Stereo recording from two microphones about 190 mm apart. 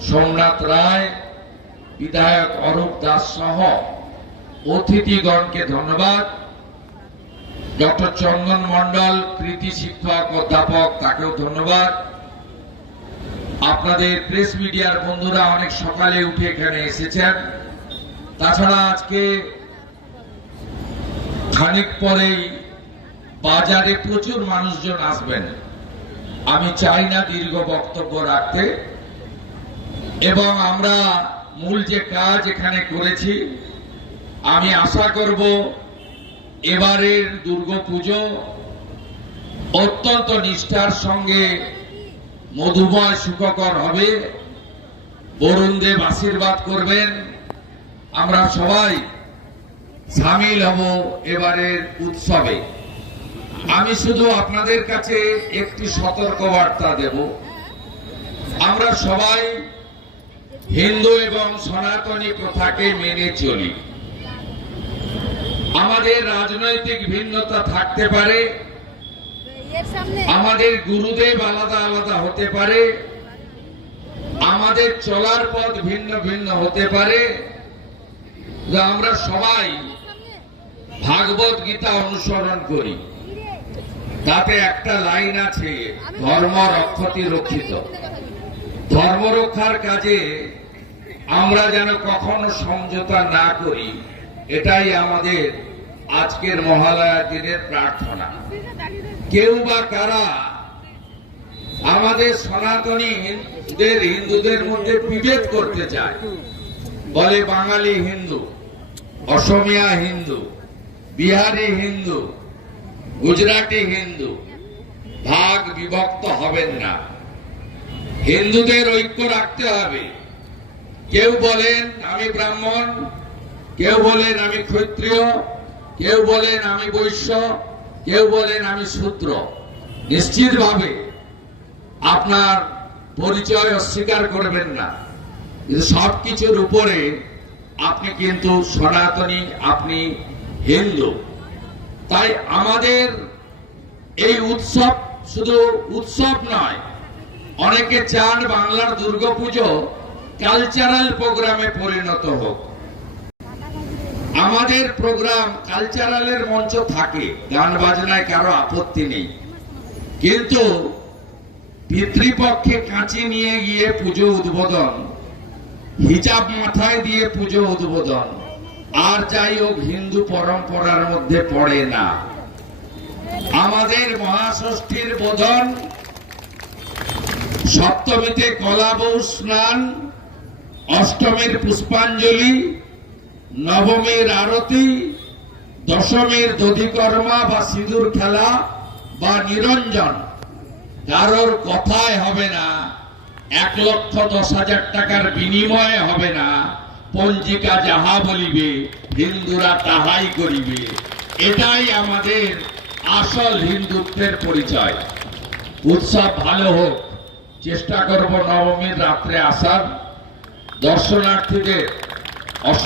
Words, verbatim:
সোমনাথ রায়, বিধায়ক অরূপ দাস সহ অতিথিগণকে ধন্যবাদ। ডক্টর চন্দন মন্ডল, কৃতি শিক্ষক অধ্যাপক, তাকেও ধন্যবাদ। আপনাদের প্রেস মিডিয়ার বন্ধুরা অনেক সকালে উঠে এখানে এসেছেন। তাছাড়া আজকে খানিক পরেই বাজারে প্রচুর মানুষজন আসবেন। আমি চাই না দীর্ঘ বক্তব্য রাখতে, এবং আমরা মূল যে কাজ এখানে করেছি, আমি আশা করব এবারের দুর্গাপুজো অত্যন্ত নিষ্ঠার সঙ্গে মধুময় সুখকর হবে। বরুণদেব আশীর্বাদ করবেন, আমরা সবাই সামিল হব এবারের উৎসবে। আমি শুধু আপনাদের কাছে একটি সতর্কবার্তা দেব। আমরা সবাই হিন্দু এবং সনাতনী প্রথাকে মেনে চলি। আমাদের রাজনৈতিক ভিন্নতা থাকতে পারে, আমাদের গুরুদেব আলাদা আলাদা হতে পারে, আমাদের চলার পথ ভিন্ন ভিন্ন হতে পারে, আমরা সবাই ভাগবত গীতা অনুসরণ করি। তাতে একটা লাইন আছে, ধর্ম রক্ষতি রক্ষিত। ধর্ম রক্ষার কাজে আমরা যেন কখনো সমঝোতা না করি, এটাই আমাদের আজকের মহালয়া দিনের প্রার্থনা। কেউ বা কারা আমাদের সনাতনী হিন্দুদের হিন্দুদের মধ্যে বিভেদ করতে চায়, বলে বাঙালি হিন্দু, অসমিয়া হিন্দু, বিহারি হিন্দু, গুজরাটি হিন্দু। ভাগ বিভক্ত হবেন না, হিন্দুদের ঐক্য রাখতে হবে। কেউ বলেন আমি ব্রাহ্মণ, কেউ বলেন আমি ক্ষত্রিয়, কেউ বলেন আমি বৈশ্য, কেউ বলেন আমি শূদ্র। নিশ্চিতভাবে আপনার পরিচয় অস্বীকার করবেন না, কিন্তু সবকিছুর উপরে আপনি কিন্তু সনাতনী, আপনি হিন্দু। তাই আমাদের এই উৎসব শুধু উৎসব নয়। অনেকে চান বাংলার দুর্গাপুজো কালচারাল প্রোগ্রামে পরিণত হোক। আমাদের প্রোগ্রাম কালচারালের মঞ্চ থাকে, গান বাজনায় কারো আপত্তি নেই, কিন্তু পিতৃপক্ষে কাঁচি নিয়ে গিয়ে পুজো উদ্বোধন, হিজাব মাথায় দিয়ে পুজো উদ্বোধন আর যাই হোক হিন্দু পরম্পরার মধ্যে পড়ে না। আমাদের মহাষষ্ঠীর বোধন, সপ্তমীতে কলাবউ স্নান, অষ্টমীর পুষ্পাঞ্জলি, নবমীর আরতি, দশমীর দধিকর্মা বা সিঁদুর খেলা বা নিরঞ্জন। কারোর কথায় হবে না, এক লক্ষ দশ হাজার টাকার বিনিময়ে হবে না। পঞ্জিকা যাহা বলিবে হিন্দুরা তাহাই করিবে। এটাই আমাদের আসল হিন্দুত্বের পরিচয়। উৎসব ভালো হোক, চেষ্টা করব নবমীর রাত্রে আসার। দর্শনার্থীদের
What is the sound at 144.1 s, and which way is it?
A man's voice, 35° right (ahead or behind).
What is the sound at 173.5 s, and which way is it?
A man's voice, 40° right (ahead or behind).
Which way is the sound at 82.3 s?
70° left (ahead or behind).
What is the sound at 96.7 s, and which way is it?
A man's voice, 70° left (ahead or behind).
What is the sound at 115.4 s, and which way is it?
A man's voice, 45° right (ahead or behind).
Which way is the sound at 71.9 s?
35° right (ahead or behind).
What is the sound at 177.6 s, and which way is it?
A man's voice, 40° right (ahead or behind).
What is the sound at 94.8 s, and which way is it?
A man's voice, 65° left (ahead or behind).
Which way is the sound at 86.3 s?
70° left (ahead or behind).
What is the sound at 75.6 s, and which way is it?
A man's voice, 70° left (ahead or behind).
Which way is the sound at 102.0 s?
40° right (ahead or behind).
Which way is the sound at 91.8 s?
70° left (ahead or behind).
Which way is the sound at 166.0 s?
40° right (ahead or behind).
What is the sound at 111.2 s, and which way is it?
A man's voice, 45° right (ahead or behind).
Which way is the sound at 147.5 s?
35° right (ahead or behind).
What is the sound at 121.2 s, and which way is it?
A man's voice, 70° left (ahead or behind).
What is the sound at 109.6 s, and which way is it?
A man's voice, 45° right (ahead or behind).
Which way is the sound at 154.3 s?
40° right (ahead or behind).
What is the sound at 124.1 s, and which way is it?
A man's voice, 40° right (ahead or behind).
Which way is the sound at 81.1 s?
35° right (ahead or behind).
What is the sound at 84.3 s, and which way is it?
A man's voice, 40° right (ahead or behind).